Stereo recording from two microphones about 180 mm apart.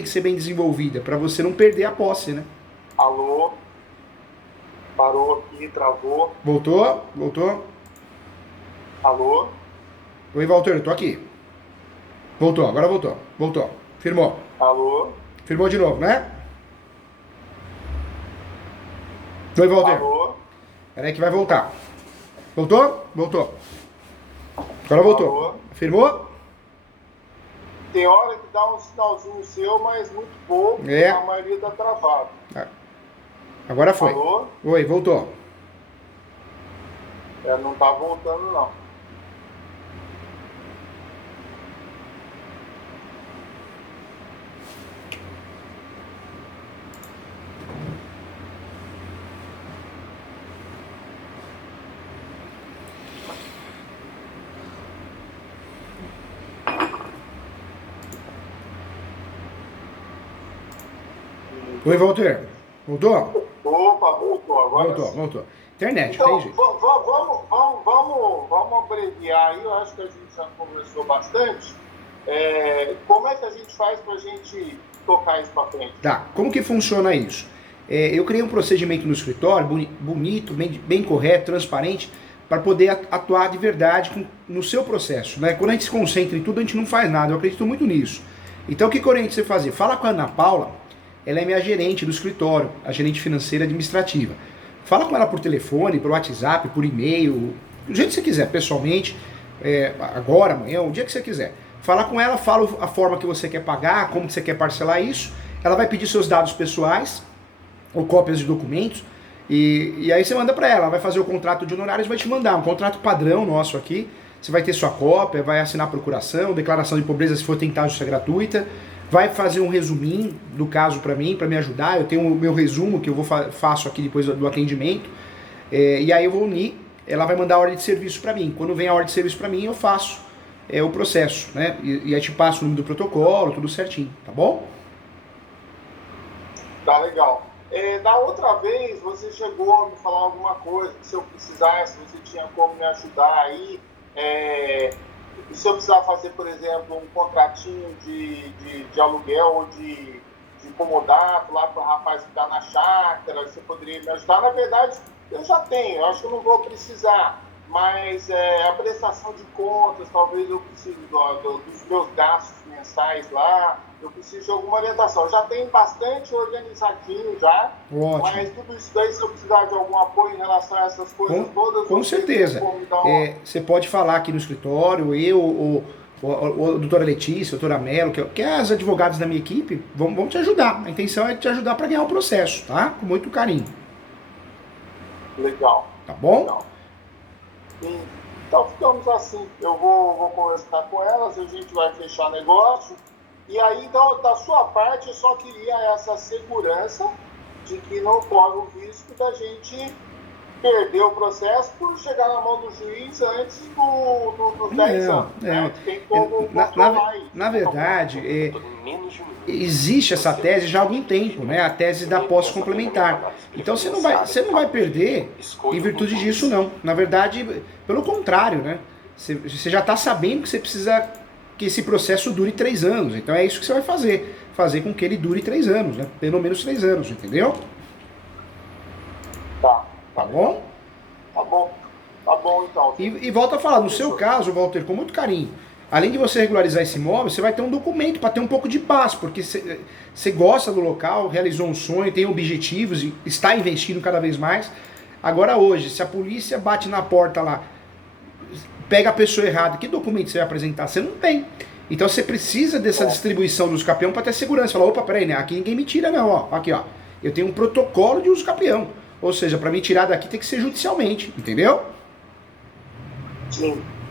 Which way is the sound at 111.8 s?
5° right (ahead or behind).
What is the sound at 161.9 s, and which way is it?
A man's voice, 35° left (ahead or behind).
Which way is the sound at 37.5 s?
35° left (ahead or behind).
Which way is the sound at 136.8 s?
35° left (ahead or behind).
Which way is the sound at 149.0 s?
35° left (ahead or behind).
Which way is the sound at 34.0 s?
45° left (ahead or behind).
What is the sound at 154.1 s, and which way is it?
A man's voice, 35° left (ahead or behind).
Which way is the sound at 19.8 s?
45° left (ahead or behind).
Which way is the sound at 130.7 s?
5° right (ahead or behind).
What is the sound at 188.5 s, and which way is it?
A man's voice, 30° left (ahead or behind).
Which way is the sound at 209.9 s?
5° right (ahead or behind).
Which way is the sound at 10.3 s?
10° left (ahead or behind).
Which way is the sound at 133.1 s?
10° right (ahead or behind).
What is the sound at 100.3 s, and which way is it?
Speech, centre (ahead or behind).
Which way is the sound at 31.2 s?
40° left (ahead or behind).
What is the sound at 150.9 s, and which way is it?
Speech, 40° left (ahead or behind).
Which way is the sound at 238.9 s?
5° right (ahead or behind).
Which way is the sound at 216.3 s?
10° left (ahead or behind).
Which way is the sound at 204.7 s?
45° left (ahead or behind).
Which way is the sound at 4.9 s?
40° left (ahead or behind).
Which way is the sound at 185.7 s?
35° left (ahead or behind).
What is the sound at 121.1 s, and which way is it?
Speech, centre (ahead or behind).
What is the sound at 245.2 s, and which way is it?
A man's voice, 10° left (ahead or behind).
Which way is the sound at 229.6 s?
35° left (ahead or behind).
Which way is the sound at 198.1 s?
35° left (ahead or behind).